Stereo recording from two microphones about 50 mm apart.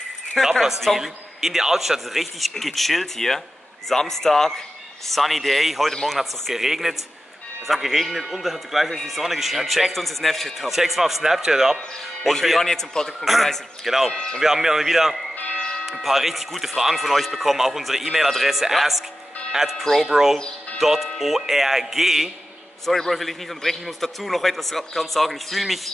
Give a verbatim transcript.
Rapperswil in der Altstadt, richtig gechillt hier. Samstag, sunny day, heute Morgen hat es noch geregnet. Es hat geregnet und es hat gleichzeitig die Sonne geschienen. Ja, checkt unser Snapchat ab. Checkt mal auf Snapchat ab. Und wir hören jetzt zum Podcast. Genau. Und wir haben wieder ein paar richtig gute Fragen von euch bekommen. Auch unsere E-Mail-Adresse ja. ask at probro dot org. Sorry Bro, ich will dich nicht unterbrechen. Ich muss dazu noch etwas ganz sagen. Ich fühle mich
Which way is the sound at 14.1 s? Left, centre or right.
Centre.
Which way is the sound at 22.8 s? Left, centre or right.
Centre.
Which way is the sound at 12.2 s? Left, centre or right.
Centre.